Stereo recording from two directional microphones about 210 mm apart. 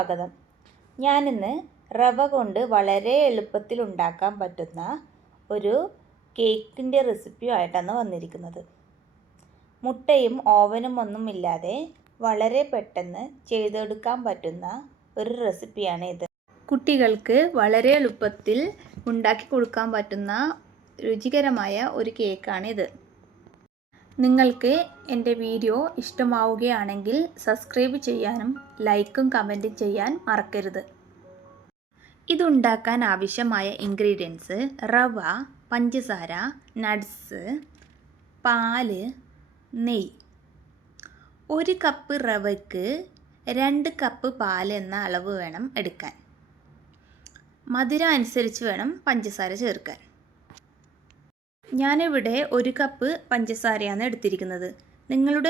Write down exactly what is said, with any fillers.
സ്വാഗതം. ഞാനിന്ന് റവ കൊണ്ട് വളരെ എളുപ്പത്തിൽ ഉണ്ടാക്കാൻ പറ്റുന്ന ഒരു കേക്കിൻ്റെ റെസിപ്പിയുമായിട്ടാണ് വന്നിരിക്കുന്നത്. മുട്ടയും ഓവനും ഒന്നും ഇല്ലാതെ വളരെ പെട്ടെന്ന് ചെയ്തെടുക്കാൻ പറ്റുന്ന ഒരു റെസിപ്പിയാണ് ഇത്. കുട്ടികൾക്ക് വളരെ എളുപ്പത്തിൽ ഉണ്ടാക്കി കൊടുക്കാൻ പറ്റുന്ന രുചികരമായ ഒരു കേക്കാണിത്. നിങ്ങൾക്ക് എൻ്റെ വീഡിയോ ഇഷ്ടമാവുകയാണെങ്കിൽ സബ്സ്ക്രൈബ് ചെയ്യാനും ലൈക്കും കമൻറ്റും ചെയ്യാൻ മറക്കരുത്. ഇതുണ്ടാക്കാൻ ആവശ്യമായ ഇൻഗ്രീഡിയൻസ് റവ, പഞ്ചസാര, നട്ട്സ്, പാല്, നെയ്യ്. ഒരു കപ്പ് റവയ്ക്ക് രണ്ട് കപ്പ് പാൽ എന്ന അളവ് വേണം എടുക്കാൻ. മധുരം അനുസരിച്ച് വേണം പഞ്ചസാര ചേർക്കാൻ. ഞാനിവിടെ ഒരു കപ്പ് പഞ്ചസാരയാണ് എടുത്തിരിക്കുന്നത്. നിങ്ങളുടെ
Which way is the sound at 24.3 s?
10° right (ahead or behind).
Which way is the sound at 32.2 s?
10° right (ahead or behind).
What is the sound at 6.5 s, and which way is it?
A woman's voice, 30° right (ahead or behind).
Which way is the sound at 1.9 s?
35° right (ahead or behind).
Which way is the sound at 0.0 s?
30° right (ahead or behind).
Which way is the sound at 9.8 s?
30° right (ahead or behind).